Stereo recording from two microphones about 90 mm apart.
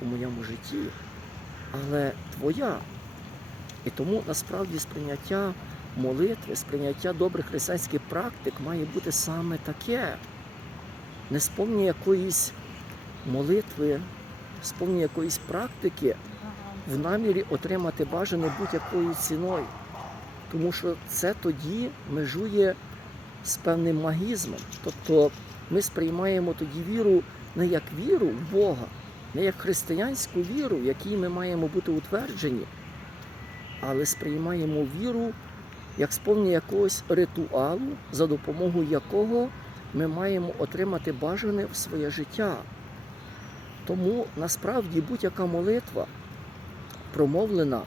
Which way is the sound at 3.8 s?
45° right (ahead or behind).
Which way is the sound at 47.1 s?
40° right (ahead or behind).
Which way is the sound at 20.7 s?
35° right (ahead or behind).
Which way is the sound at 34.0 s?
35° right (ahead or behind).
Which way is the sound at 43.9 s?
45° right (ahead or behind).